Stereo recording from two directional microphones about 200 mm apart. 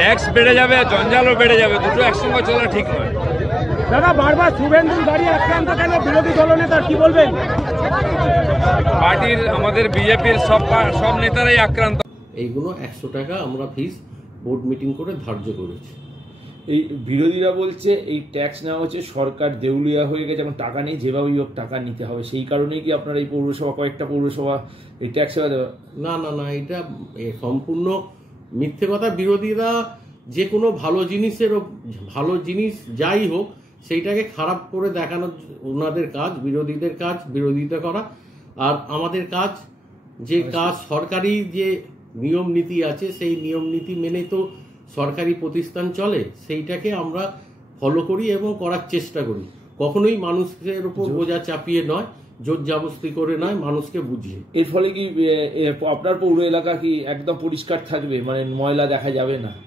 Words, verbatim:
Tax বেড়ে যাবে, জঞ্জালও বেড়ে যাবে, দুটো একসঙ্গে চলা ঠিক নয়। দাদা বারবার শুভেন্দুর গাড়ি আক্রান্ত কেন বিরোধী দলনেতা কি বলবেন? পার্টির আমাদের বিজেপির সব সব নেতারাই আক্রান্ত। এইগুলো একশো টাকা আমরা ফিস বোর্ড মিটিং করে ধার্য করেছি। এই বিরোধীরা বলছে এই ট্যাক্স নেওয়া হচ্ছে সরকার দেউলিয়া হয়ে গেছে, যেমন টাকা নেই, যেভাবেই হোক টাকা নিতে হবে, সেই কারণেই কি আপনার এই পৌরসভা কয়েকটা পৌরসভা এই ট্যাক্স দেওয়া? না না না, এটা সম্পূর্ণ মিথ্যে কথা। বিরোধীরা যে কোনো ভালো জিনিসের ভালো জিনিস যাই হোক সেইটাকে খারাপ করে দেখানো ওনাদের কাজ, বিরোধীদের কাজ বিরোধিতা করা। আর আমাদের কাজ যে কাজ সরকারি যে নিয়ম নীতি আছে সেই নিয়ম নীতি মেনে তো সরকারি প্রতিষ্ঠান চলে, সেইটাকে আমরা ফলো করি এবং করার চেষ্টা করি। কখনোই মানুষের উপর বোঝা চাপিয়ে নয়, জোর জবরদস্তি করে নয়, মানুষকে বুঝিয়ে। এর ফলে কি আপনার পৌর এলাকা কি একদম পরিষ্কার থাকবে, মানে ময়লা দেখা যাবে না?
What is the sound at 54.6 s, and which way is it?
A man's voice, 25° right (ahead or behind).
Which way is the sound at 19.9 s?
30° right (ahead or behind).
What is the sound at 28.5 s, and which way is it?
Speech, centre (ahead or behind).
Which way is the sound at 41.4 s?
Centre (ahead or behind).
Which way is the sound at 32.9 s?
Centre (ahead or behind).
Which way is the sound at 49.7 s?
Centre (ahead or behind).